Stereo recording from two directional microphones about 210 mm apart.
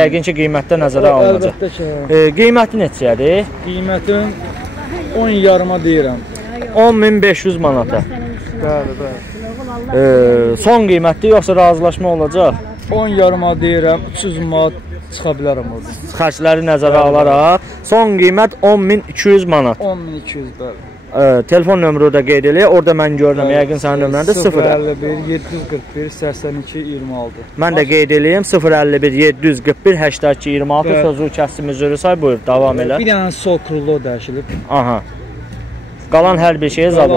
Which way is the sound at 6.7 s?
10° right (ahead or behind).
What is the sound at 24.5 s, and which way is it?
Speech, 15° left (ahead or behind).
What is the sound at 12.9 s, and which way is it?
Speech, 20° left (ahead or behind).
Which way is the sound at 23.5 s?
Centre (ahead or behind).